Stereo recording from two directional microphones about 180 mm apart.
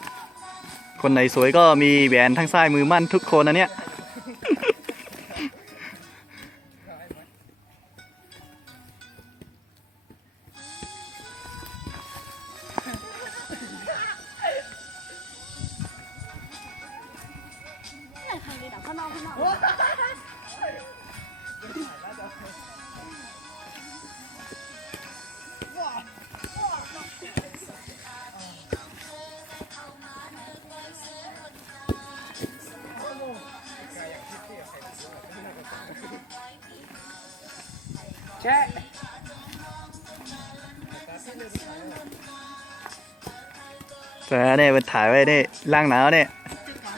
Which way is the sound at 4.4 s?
Centre (ahead or behind).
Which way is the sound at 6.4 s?
50° left (ahead or behind).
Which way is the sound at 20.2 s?
10° left (ahead or behind).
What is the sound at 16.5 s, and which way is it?
Music, centre (ahead or behind).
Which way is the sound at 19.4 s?
55° left (ahead or behind).